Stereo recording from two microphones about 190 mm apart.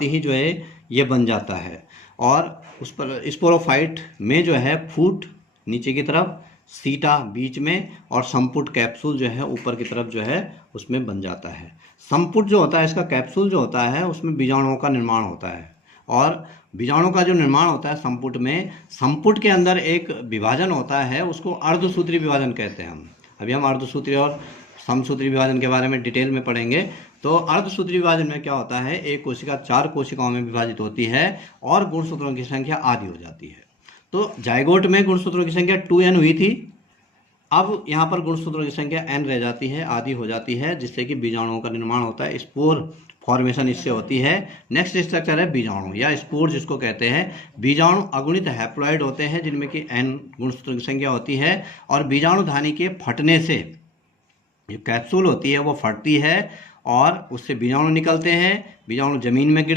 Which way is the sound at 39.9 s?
35° left (ahead or behind).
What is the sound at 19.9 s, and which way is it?
Speech, 40° left (ahead or behind).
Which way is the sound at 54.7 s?
45° left (ahead or behind).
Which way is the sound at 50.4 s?
40° left (ahead or behind).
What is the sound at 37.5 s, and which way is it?
Speech, 35° left (ahead or behind).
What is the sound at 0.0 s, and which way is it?
Speech, 35° left (ahead or behind).